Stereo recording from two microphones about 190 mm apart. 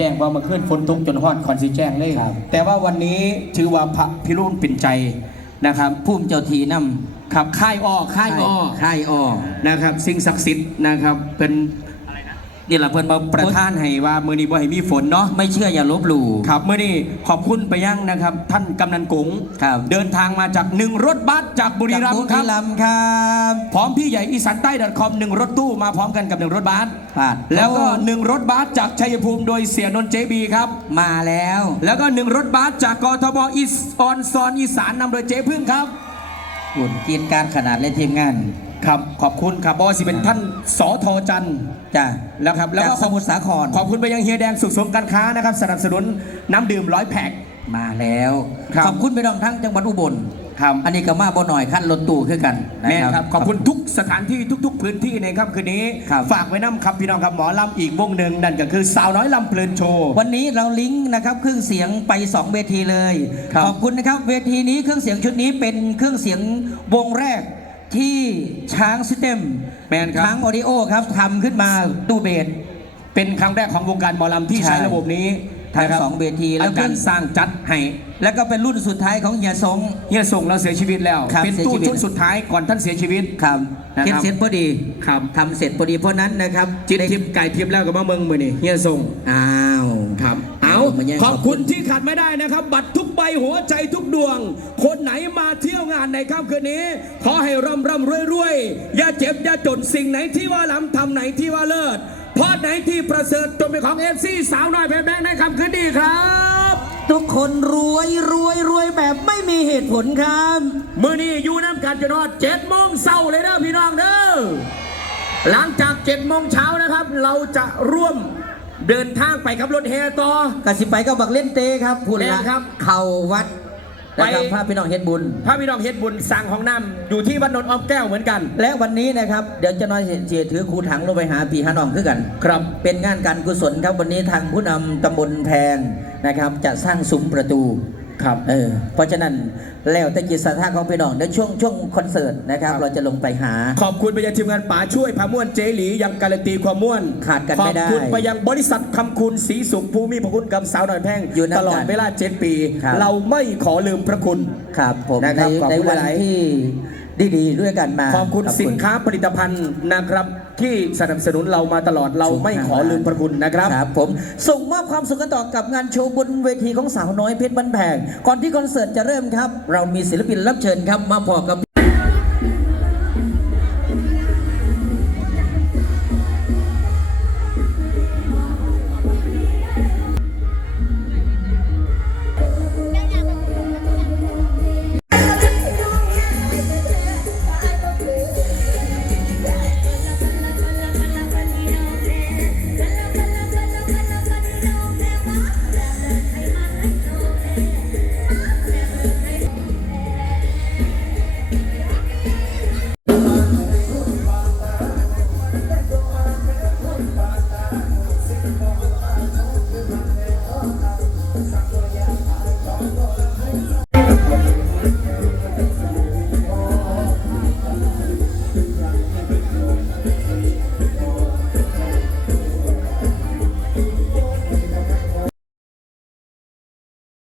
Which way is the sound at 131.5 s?
75° left (ahead or behind).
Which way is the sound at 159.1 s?
55° left (ahead or behind).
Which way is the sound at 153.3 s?
80° left.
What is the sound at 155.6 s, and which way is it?
A man's voice, 50° left (ahead or behind).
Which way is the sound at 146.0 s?
45° left (ahead or behind).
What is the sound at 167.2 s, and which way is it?
A woman's voice, 50° left (ahead or behind).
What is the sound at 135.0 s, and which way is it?
A man's voice, 45° left (ahead or behind).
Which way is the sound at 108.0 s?
75° left (ahead or behind).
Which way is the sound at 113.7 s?
80° left.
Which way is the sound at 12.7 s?
55° left (ahead or behind).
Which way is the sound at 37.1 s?
45° left (ahead or behind).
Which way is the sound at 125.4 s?
70° left (ahead or behind).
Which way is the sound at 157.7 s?
50° left (ahead or behind).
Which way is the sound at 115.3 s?
65° left (ahead or behind).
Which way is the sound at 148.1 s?
55° left (ahead or behind).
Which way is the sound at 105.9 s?
75° left (ahead or behind).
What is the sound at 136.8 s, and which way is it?
A man's voice, 75° left (ahead or behind).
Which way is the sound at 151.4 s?
80° left.